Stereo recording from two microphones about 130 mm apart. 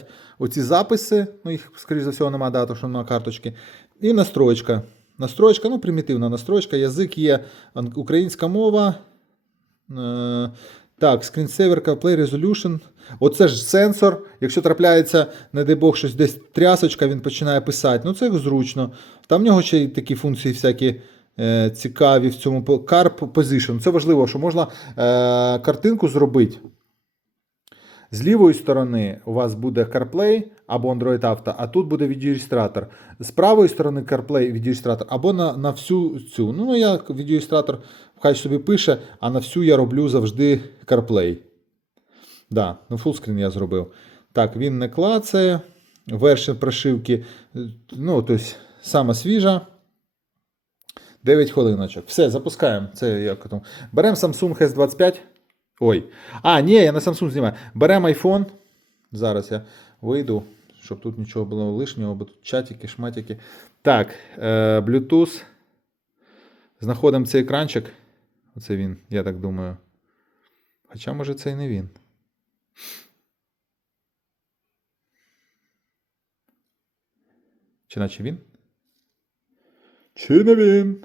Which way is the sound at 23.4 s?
25° right (ahead or behind).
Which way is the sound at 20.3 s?
55° right (ahead or behind).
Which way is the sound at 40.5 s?
45° right (ahead or behind).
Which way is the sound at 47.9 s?
30° right (ahead or behind).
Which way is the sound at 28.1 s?
20° right (ahead or behind).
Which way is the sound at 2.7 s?
50° right (ahead or behind).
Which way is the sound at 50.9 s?
30° right (ahead or behind).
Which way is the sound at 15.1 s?
50° right (ahead or behind).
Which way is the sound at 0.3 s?
30° right (ahead or behind).